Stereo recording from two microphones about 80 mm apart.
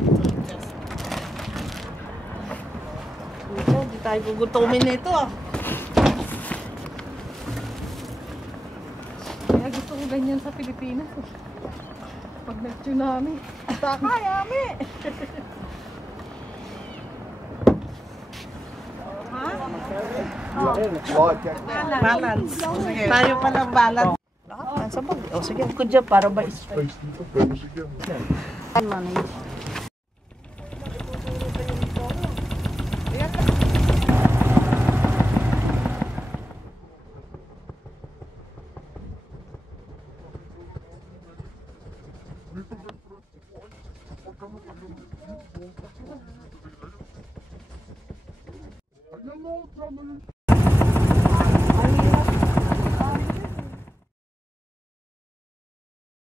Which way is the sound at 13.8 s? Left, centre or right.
Centre.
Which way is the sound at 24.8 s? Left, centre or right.
Centre.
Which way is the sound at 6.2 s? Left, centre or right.
Centre.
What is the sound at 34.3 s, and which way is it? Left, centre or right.
Vehicle, right.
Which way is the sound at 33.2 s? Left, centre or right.
Centre.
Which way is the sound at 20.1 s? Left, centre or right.
Centre.